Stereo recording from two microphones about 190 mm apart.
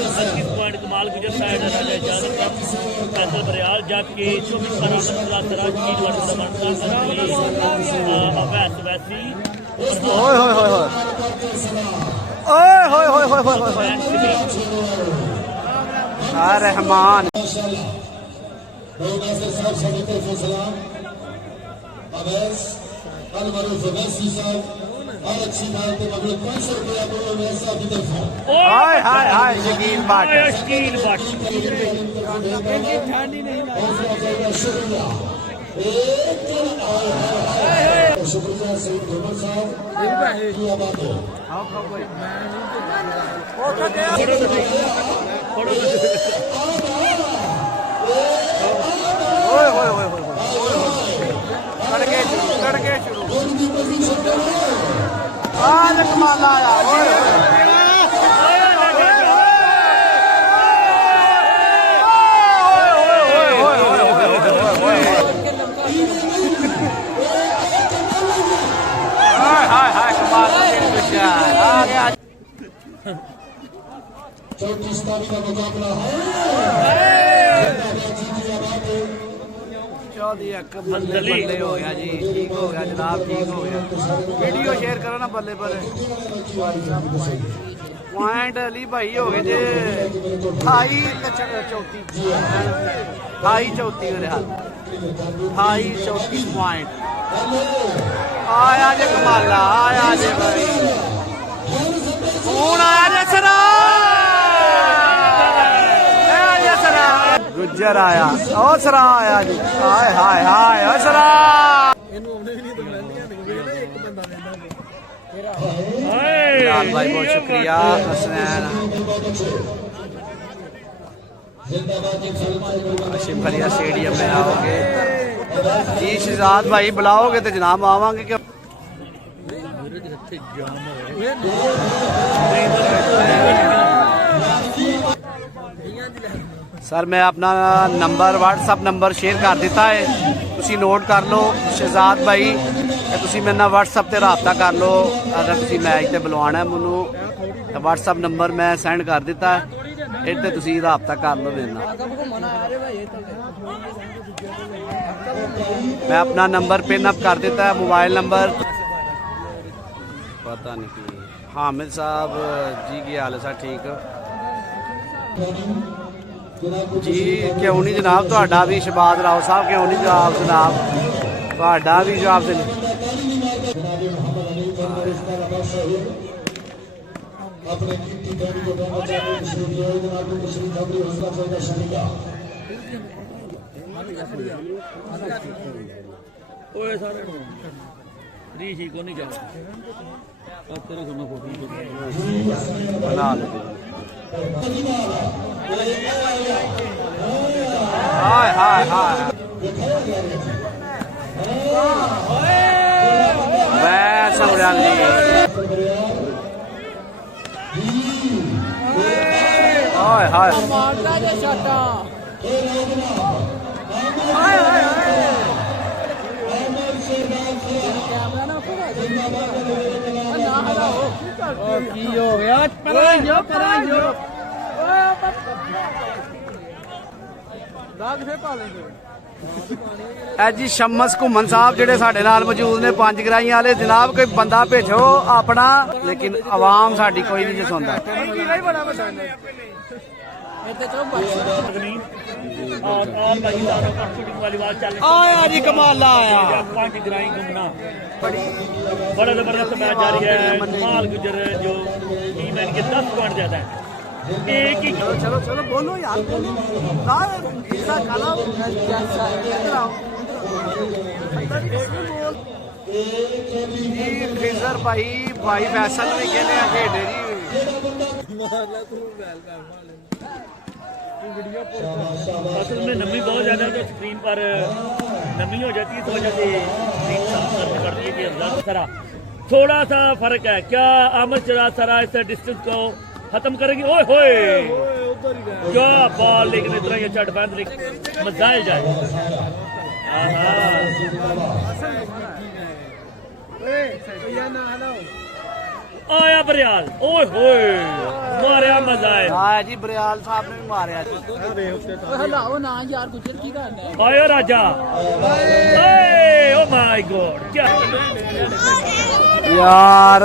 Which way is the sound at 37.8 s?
45° right (ahead or behind).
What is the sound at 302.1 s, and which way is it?
Speech, 20° right (ahead or behind).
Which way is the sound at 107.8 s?
10° right (ahead or behind).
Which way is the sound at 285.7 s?
50° right (ahead or behind).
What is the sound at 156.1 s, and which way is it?
Speech, centre (ahead or behind).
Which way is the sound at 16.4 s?
15° right (ahead or behind).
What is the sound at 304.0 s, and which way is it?
Speech, 55° right (ahead or behind).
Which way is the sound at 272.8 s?
50° right (ahead or behind).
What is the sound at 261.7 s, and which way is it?
Speech, 65° right (ahead or behind).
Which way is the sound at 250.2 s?
40° right (ahead or behind).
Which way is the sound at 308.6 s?
35° left (ahead or behind).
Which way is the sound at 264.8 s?
5° left (ahead or behind).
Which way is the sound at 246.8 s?
45° right (ahead or behind).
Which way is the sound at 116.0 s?
55° right (ahead or behind).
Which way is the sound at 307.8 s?
70° right (ahead or behind).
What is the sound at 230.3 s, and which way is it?
A man's voice, 5° left (ahead or behind).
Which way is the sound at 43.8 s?
10° right (ahead or behind).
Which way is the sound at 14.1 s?
45° right (ahead or behind).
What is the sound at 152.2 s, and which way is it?
Speech, 60° left (ahead or behind).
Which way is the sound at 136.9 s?
Centre (ahead or behind).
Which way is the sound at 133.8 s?
70° left (ahead or behind).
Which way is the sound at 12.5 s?
15° right (ahead or behind).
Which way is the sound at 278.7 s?
45° right (ahead or behind).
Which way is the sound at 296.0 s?
50° right (ahead or behind).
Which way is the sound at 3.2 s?
45° right (ahead or behind).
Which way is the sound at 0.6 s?
45° right (ahead or behind).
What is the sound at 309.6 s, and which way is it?
Speech, 10° left (ahead or behind).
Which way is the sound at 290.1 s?
55° right (ahead or behind).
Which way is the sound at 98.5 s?
Centre (ahead or behind).